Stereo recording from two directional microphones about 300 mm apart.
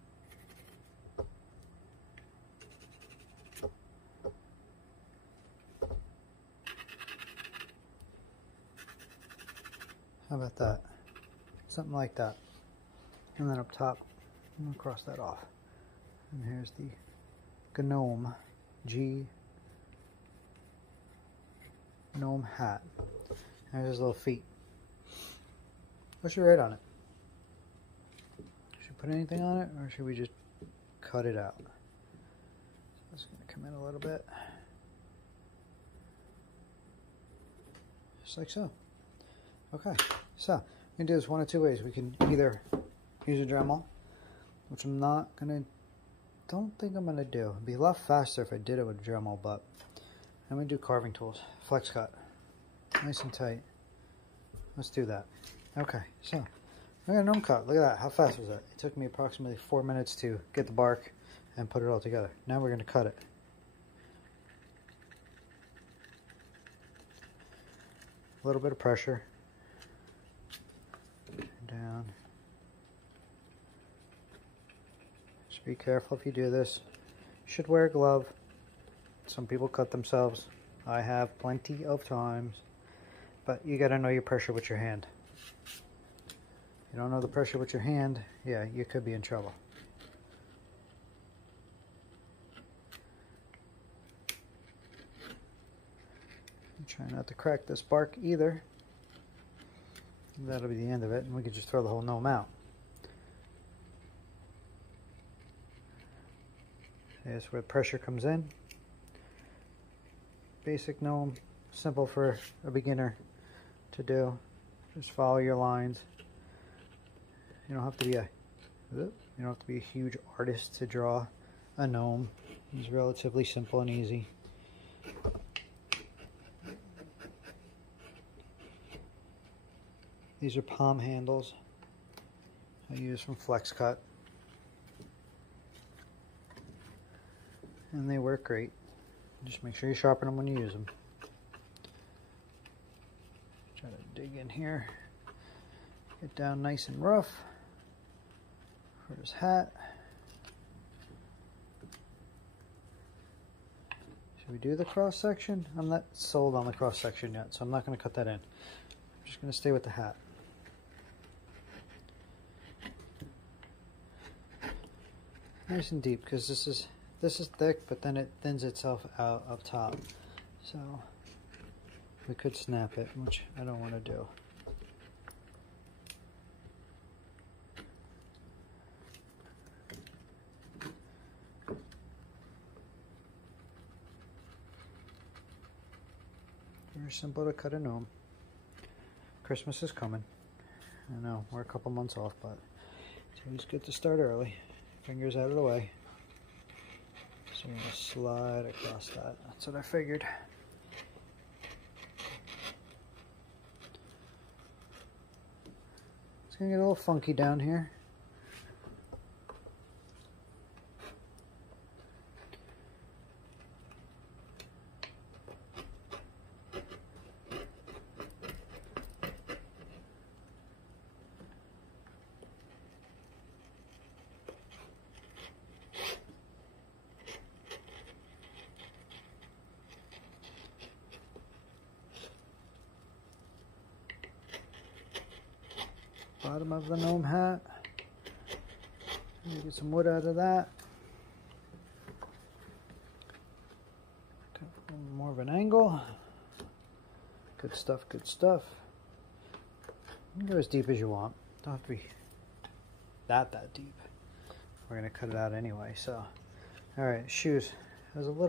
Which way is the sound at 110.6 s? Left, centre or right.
Centre.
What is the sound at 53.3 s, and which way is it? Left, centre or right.
Speech, centre.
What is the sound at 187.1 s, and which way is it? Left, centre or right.
Speech, centre.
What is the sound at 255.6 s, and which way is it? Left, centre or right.
Speech, centre.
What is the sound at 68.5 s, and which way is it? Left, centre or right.
Speech, left.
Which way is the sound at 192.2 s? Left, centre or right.
Left.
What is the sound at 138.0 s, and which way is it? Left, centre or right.
Speech, left.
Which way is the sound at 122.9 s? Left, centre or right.
Left.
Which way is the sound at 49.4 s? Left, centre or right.
Centre.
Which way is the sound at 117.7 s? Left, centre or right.
Centre.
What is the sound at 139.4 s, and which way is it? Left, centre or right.
Speech, centre.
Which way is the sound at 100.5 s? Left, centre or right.
Centre.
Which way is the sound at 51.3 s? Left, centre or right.
Centre.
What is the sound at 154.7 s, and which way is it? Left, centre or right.
Speech, centre.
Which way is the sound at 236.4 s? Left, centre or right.
Centre.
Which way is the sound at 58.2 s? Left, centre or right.
Left.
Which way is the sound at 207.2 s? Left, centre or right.
Centre.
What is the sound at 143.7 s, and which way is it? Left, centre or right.
Speech, centre.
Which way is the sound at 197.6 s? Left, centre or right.
Centre.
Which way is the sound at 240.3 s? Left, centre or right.
Centre.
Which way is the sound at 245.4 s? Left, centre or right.
Centre.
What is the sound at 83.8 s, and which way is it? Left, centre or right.
Speech, centre.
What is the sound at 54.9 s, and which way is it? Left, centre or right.
Speech, left.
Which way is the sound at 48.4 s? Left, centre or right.
Left.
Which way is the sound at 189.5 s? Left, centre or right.
Centre.